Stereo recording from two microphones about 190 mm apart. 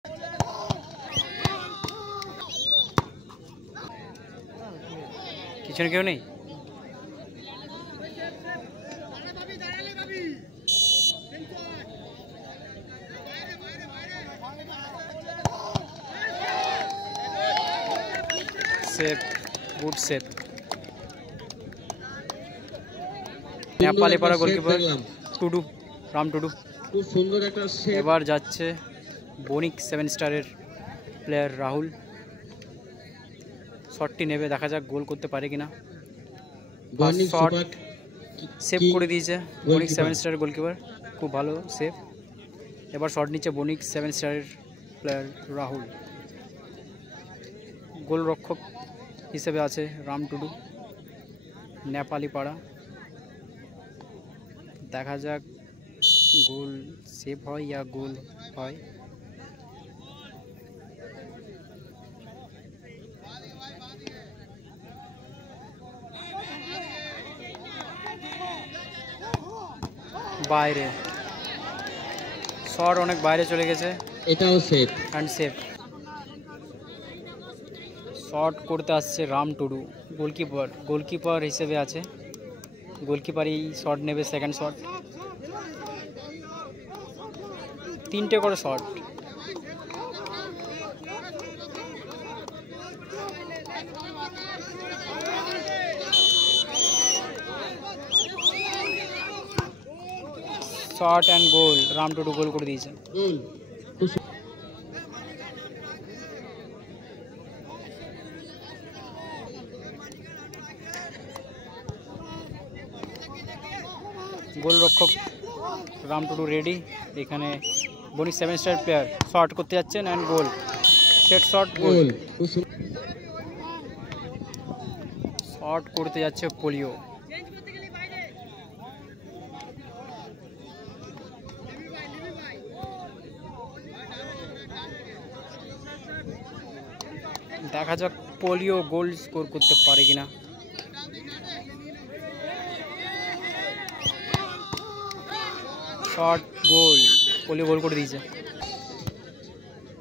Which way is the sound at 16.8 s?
20° right (ahead or behind).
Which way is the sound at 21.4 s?
35° right (ahead or behind).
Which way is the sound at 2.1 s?
20° right (ahead or behind).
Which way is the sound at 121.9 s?
60° left (ahead or behind).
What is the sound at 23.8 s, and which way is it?
Speech, 5° left (ahead or behind).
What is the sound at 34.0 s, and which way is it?
Speech, centre (ahead or behind).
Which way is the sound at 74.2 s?
60° left (ahead or behind).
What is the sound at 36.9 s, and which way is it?
A man's voice, 65° left (ahead or behind).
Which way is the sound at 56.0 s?
15° right (ahead or behind).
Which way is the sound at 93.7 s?
5° right (ahead or behind).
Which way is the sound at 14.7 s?
25° right (ahead or behind).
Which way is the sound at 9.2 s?
70° right (ahead or behind).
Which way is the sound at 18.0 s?
65° right (ahead or behind).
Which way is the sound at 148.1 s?
45° left (ahead or behind).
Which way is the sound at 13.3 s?
65° right (ahead or behind).